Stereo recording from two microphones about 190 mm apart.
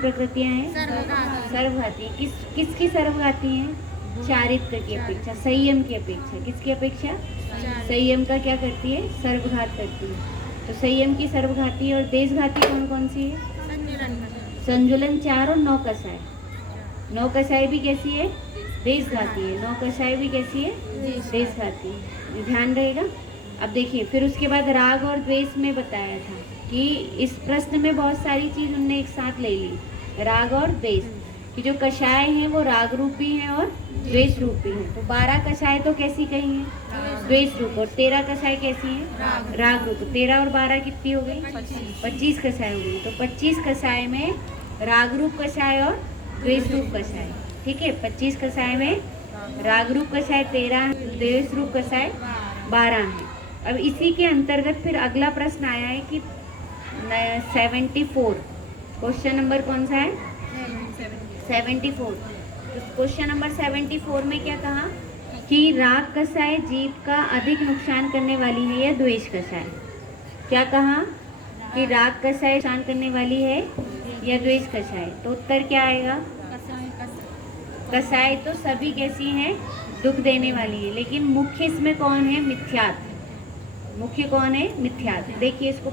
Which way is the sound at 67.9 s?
40° right (ahead or behind).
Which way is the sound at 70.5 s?
40° right (ahead or behind).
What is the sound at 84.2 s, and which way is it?
A woman's voice, 40° right (ahead or behind).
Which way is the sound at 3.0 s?
30° right (ahead or behind).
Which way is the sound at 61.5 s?
40° right (ahead or behind).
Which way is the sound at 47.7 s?
45° right (ahead or behind).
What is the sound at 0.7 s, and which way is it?
A woman's voice, 60° right (ahead or behind).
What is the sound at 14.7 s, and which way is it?
A woman's voice, 25° right (ahead or behind).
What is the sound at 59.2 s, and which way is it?
A woman's voice, 40° right (ahead or behind).